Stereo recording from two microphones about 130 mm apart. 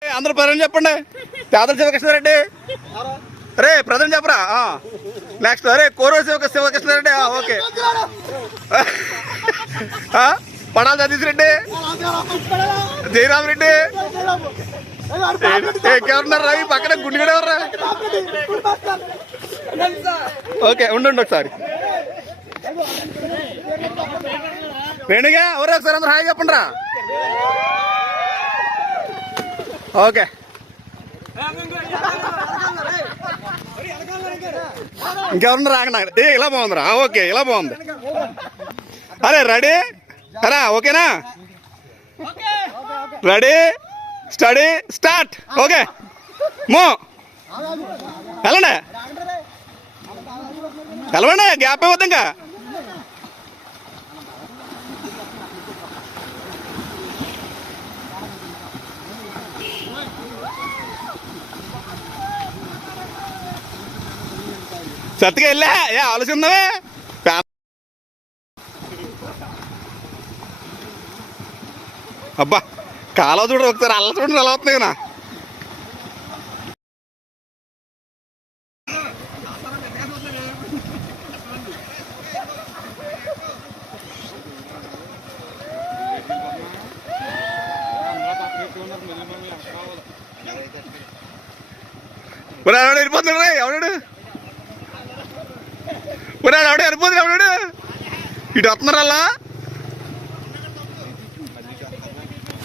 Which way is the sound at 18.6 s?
20° right (ahead or behind).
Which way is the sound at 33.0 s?
15° right (ahead or behind).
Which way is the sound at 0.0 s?
Centre (ahead or behind).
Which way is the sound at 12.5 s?
15° right (ahead or behind).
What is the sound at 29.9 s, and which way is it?
Speech, 35° right (ahead or behind).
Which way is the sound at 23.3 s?
90° right.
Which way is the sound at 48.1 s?
Centre (ahead or behind).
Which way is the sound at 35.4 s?
25° right (ahead or behind).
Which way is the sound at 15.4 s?
5° left (ahead or behind).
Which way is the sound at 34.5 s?
35° right (ahead or behind).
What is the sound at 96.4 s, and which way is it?
A man's voice, centre (ahead or behind).